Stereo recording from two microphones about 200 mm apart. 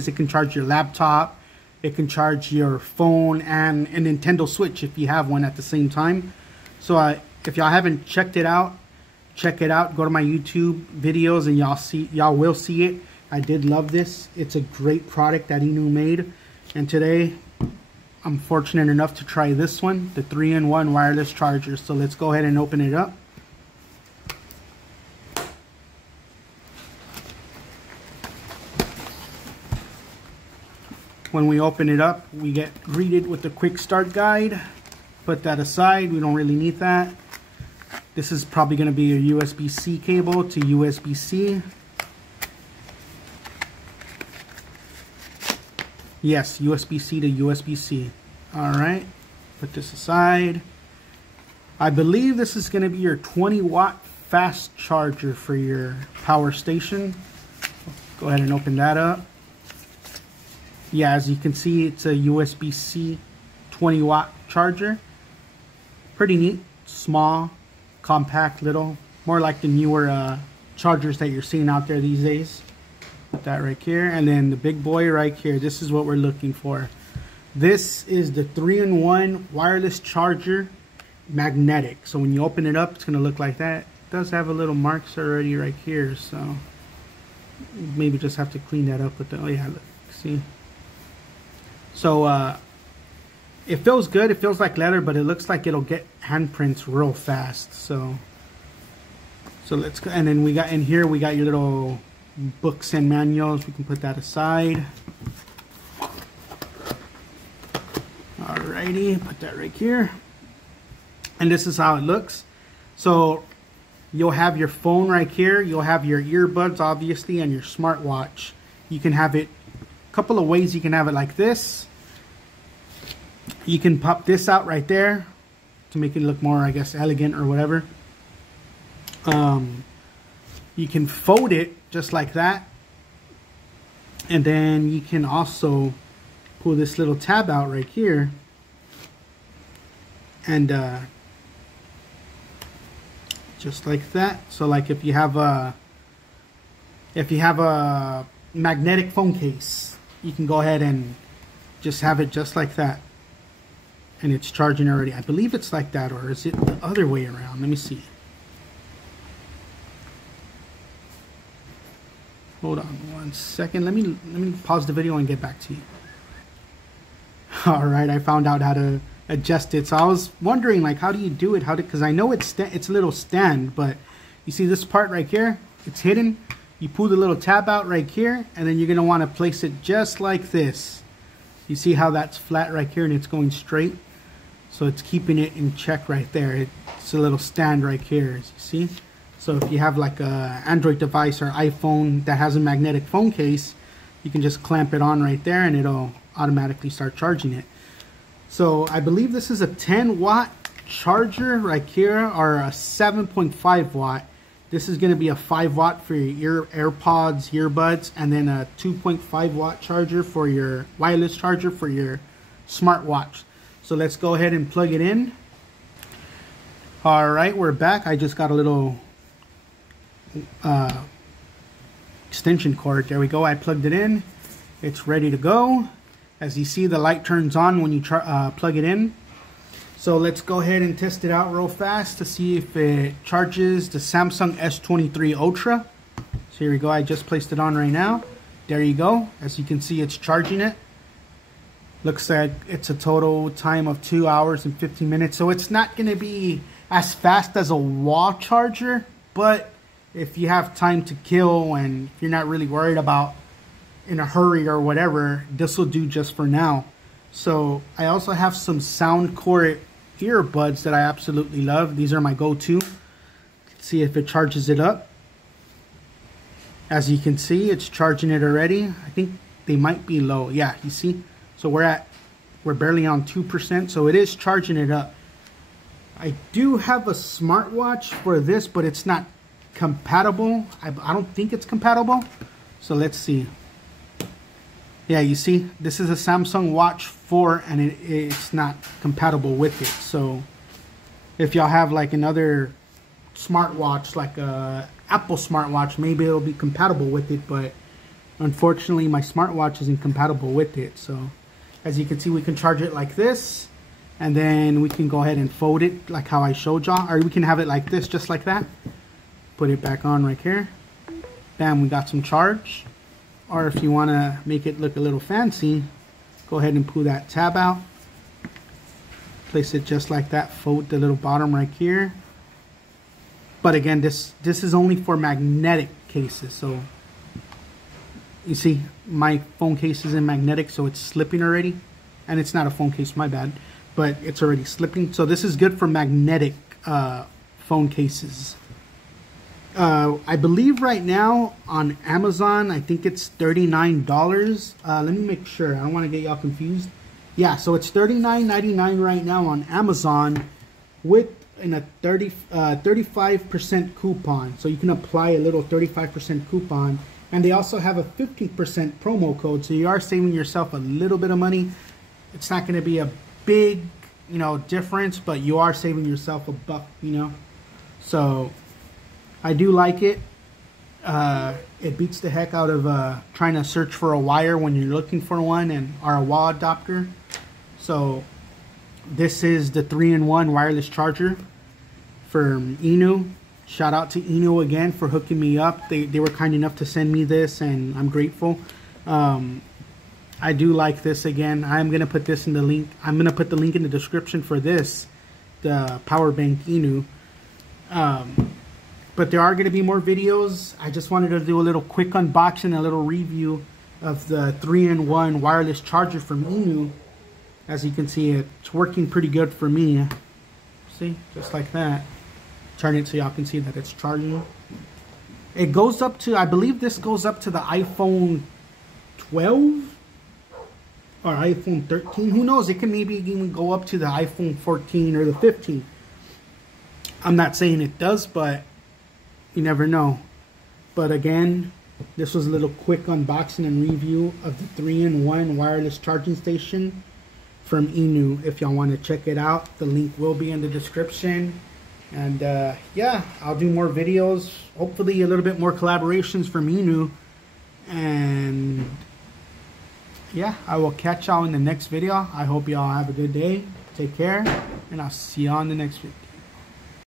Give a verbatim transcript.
It can charge your laptop, it can charge your phone and a Nintendo Switch if you have one at the same time. So uh, if y'all haven't checked it out, check it out. Go to my YouTube videos and y'all see, y'all will see it. I did love this. It's a great product that Inu made. And today, I'm fortunate enough to try this one, the three in one wireless charger. So let's go ahead and open it up. When we open it up, we get greeted with a quick start guide. Put that aside, we don't really need that. This is probably going to be a U S B C cable to U S B C. Yes, U S B C to U S B C. Alright, put this aside. I believe this is going to be your twenty watt fast charger for your power station. Go ahead and open that up. Yeah, as you can see, it's a U S B C twenty watt charger. Pretty neat, small, compact, little, more like the newer uh, chargers that you're seeing out there these days. Put that right here, and then the big boy right here. This is what we're looking for. This is the three in one wireless charger, magnetic. So when you open it up, it's going to look like that. It does have a little marks already right here, so maybe just have to clean that up with the, oh yeah, look, see. So uh, it feels good. It feels like leather, but it looks like it'll get handprints real fast. So, so let's go. And then we got in here, we got your little books and manuals. We can put that aside. Alrighty, put that right here. And this is how it looks. So you'll have your phone right here. You'll have your earbuds, obviously, and your smartwatch. You can have it a couple of ways. You can have it like this. You can pop this out right there to make it look more, I guess, elegant or whatever. Um, you can fold it just like that. And then you can also pull this little tab out right here. And uh, just like that. So like if you have a, if you have a magnetic phone case, you can go ahead and just have it just like that. And it's charging already. I believe it's like that, or is it the other way around? Let me see. Hold on one second. Let me let me pause the video and get back to you. All right, I found out how to adjust it. So I was wondering, like, how do you do it? How do? Because I know it's it's a little stand, but you see this part right here? It's hidden. You pull the little tab out right here, and then you're gonna want to place it just like this. You see how that's flat right here, and it's going straight. So it's keeping it in check right there. It's a little stand right here, as you see. So if you have like a Android device or iPhone that has a magnetic phone case, you can just clamp it on right there and it'll automatically start charging it. So I believe this is a ten watt charger right here, or a seven point five watt. This is going to be a five watt for your ear, AirPods, earbuds, and then a two point five watt charger for your wireless charger for your smartwatch. So let's go ahead and plug it in. All right, we're back. I just got a little uh, extension cord. There we go. I plugged it in. It's ready to go. As you see, the light turns on when you try, uh, plug it in. So let's go ahead and test it out real fast to see if it charges the Samsung S twenty-three Ultra. So here we go. I just placed it on right now. There you go. As you can see, it's charging it. Looks like it's a total time of two hours and fifteen minutes. So it's not going to be as fast as a wall charger, but if you have time to kill and if you're not really worried about in a hurry or whatever, this will do just for now. So I also have some Soundcore earbuds that I absolutely love. These are my go-to. Let's see if it charges it up. As you can see, it's charging it already. I think they might be low. Yeah, you see? So we're at, we're barely on two percent. So it is charging it up. I do have a smartwatch for this, but it's not compatible. I, I don't think it's compatible. So let's see. Yeah, you see, this is a Samsung Watch four and it, it's not compatible with it. So if y'all have like another smartwatch, like a Apple smartwatch, maybe it'll be compatible with it, but unfortunately my smartwatch isn't compatible with it. So as you can see, we can charge it like this, and then we can go ahead and fold it like how I showed y'all, or we can have it like this, just like that. Put it back on right here. Bam, we got some charge. Or if you want to make it look a little fancy, go ahead and pull that tab out. Place it just like that, fold the little bottom right here. But again, this this is only for magnetic cases. So you see, my phone case isn't magnetic, so it's slipping already. And it's not a phone case, my bad, but it's already slipping. So this is good for magnetic uh, phone cases. Uh, I believe right now on Amazon, I think it's thirty-nine dollars. Uh, let me make sure. I don't want to get y'all confused. Yeah, so it's thirty-nine ninety-nine right now on Amazon with in a thirty, uh, thirty-five percent coupon. So you can apply a little thirty-five percent coupon. And they also have a fifteen percent promo code. So you are saving yourself a little bit of money. It's not going to be a big, you know, difference, but you are saving yourself a buck, you know. So I do like it. Uh, it beats the heck out of uh, trying to search for a wire when you're looking for one and or a wall adapter. So this is the three in one wireless charger from Inu. Shout out to Inu again for hooking me up. They, they were kind enough to send me this, and I'm grateful. Um, I do like this again. I'm going to put this in the link. I'm going to put the link in the description for this, the Power Bank Inu. Um, but there are going to be more videos. I just wanted to do a little quick unboxing, a little review of the three in one wireless charger from Inu. As you can see, it's working pretty good for me. See, just like that. Turn it so y'all can see that it's charging. It goes up to, I believe this goes up to the iPhone twelve or iPhone thirteen. Who knows? It can maybe even go up to the iPhone fourteen or the fifteen. I'm not saying it does, but you never know. But again, this was a little quick unboxing and review of the three in one wireless charging station from Inu. If y'all want to check it out, the link will be in the description. And uh, yeah, I'll do more videos, hopefully a little bit more collaborations from Inu. And yeah, I will catch y'all in the next video. I hope y'all have a good day. Take care, and I'll see y'all in the next video.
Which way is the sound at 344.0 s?
20° right (ahead or behind).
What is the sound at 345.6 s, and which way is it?
Speech, 35° right (ahead or behind).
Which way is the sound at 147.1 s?
5° right (ahead or behind).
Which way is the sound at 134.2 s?
Centre (ahead or behind).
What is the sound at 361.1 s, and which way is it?
Speech, 20° right (ahead or behind).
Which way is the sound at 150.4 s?
Centre (ahead or behind).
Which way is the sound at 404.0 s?
15° right (ahead or behind).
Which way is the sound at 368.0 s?
5° right (ahead or behind).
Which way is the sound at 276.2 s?
10° right (ahead or behind).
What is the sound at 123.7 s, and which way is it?
Speech, 5° right (ahead or behind).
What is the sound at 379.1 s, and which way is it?
Speech, 5° right (ahead or behind).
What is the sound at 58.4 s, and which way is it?
Speech, 10° right (ahead or behind).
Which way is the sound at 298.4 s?
10° left (ahead or behind).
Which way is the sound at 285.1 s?
Centre (ahead or behind).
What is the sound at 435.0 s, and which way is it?
Speech, 35° right (ahead or behind).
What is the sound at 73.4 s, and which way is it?
Speech, centre (ahead or behind).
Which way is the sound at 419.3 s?
30° right (ahead or behind).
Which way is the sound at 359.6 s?
20° right (ahead or behind).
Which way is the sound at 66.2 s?
10° right (ahead or behind).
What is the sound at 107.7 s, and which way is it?
Roaring cats, 5° left (ahead or behind).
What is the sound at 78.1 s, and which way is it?
Speech, 25° right (ahead or behind).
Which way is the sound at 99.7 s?
Centre (ahead or behind).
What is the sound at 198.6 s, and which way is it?
Speech, 15° right (ahead or behind).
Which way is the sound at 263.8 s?
Centre (ahead or behind).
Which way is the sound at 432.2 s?
20° right (ahead or behind).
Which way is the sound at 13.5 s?
25° right (ahead or behind).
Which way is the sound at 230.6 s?
20° right (ahead or behind).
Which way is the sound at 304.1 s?
5° left (ahead or behind).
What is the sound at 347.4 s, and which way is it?
Speech, 25° right (ahead or behind).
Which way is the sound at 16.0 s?
5° right (ahead or behind).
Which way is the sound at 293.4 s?
10° right (ahead or behind).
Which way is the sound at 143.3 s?
Centre (ahead or behind).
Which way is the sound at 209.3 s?
25° right (ahead or behind).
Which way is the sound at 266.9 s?
Centre (ahead or behind).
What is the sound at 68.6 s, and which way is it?
Speech, 20° right (ahead or behind).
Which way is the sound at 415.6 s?
10° right (ahead or behind).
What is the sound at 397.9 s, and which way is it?
Speech, 5° right (ahead or behind).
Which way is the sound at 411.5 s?
5° right (ahead or behind).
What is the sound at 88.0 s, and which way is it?
Speech, 10° right (ahead or behind).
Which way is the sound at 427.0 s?
5° right (ahead or behind).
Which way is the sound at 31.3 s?
5° right (ahead or behind).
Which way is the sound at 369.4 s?
10° left (ahead or behind).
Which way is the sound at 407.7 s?
15° right (ahead or behind).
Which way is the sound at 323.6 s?
5° left (ahead or behind).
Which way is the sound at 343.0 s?
Centre (ahead or behind).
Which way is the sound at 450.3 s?
5° right (ahead or behind).